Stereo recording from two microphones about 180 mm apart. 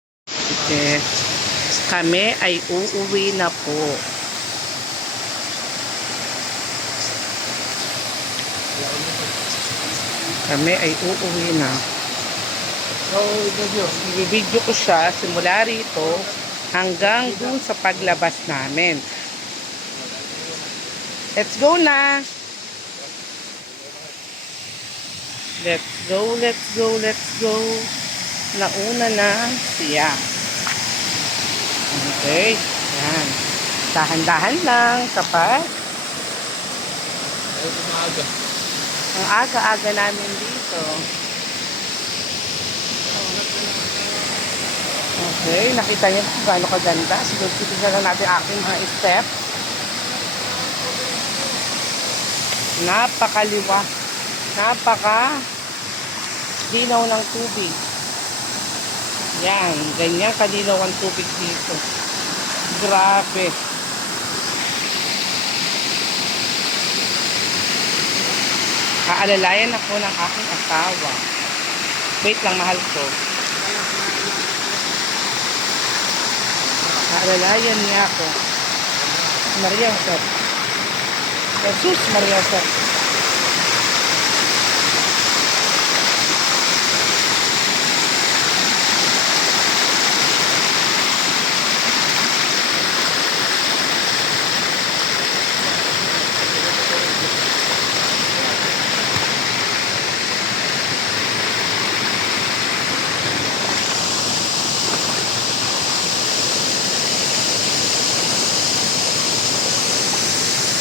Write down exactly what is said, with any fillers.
Okay. Kami ay uuwi na po. Kami ay uuwi na. So, i-video ko siya simula rito hanggang dun sa paglabas namin. Let's go na! Let's go, let's go, let's go. Nauna na siya. Okay. Yan. Dahan-dahan lang. Tapat. Ang aga-aga namin dito. Okay. Nakita niyo kung gaano kaganda. Siguro-siguro lang natin aking mga step. Napakaliwa. Napaka linaw ng tubig. Yan, ganyan kalinaw ang tubig dito. Grabe. Kaalalayan ako ng aking asawa. Wait lang, mahal ko. Kaalalayan niya ako. Maria Josep. Jesus Maria Josep.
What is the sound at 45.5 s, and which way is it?
Speech, 15° left (ahead or behind).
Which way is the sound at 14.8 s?
Centre (ahead or behind).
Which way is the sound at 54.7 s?
15° left (ahead or behind).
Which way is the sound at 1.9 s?
5° left (ahead or behind).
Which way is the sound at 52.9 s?
10° left (ahead or behind).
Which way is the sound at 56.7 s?
20° left (ahead or behind).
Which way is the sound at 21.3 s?
20° left (ahead or behind).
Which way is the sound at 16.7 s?
10° left (ahead or behind).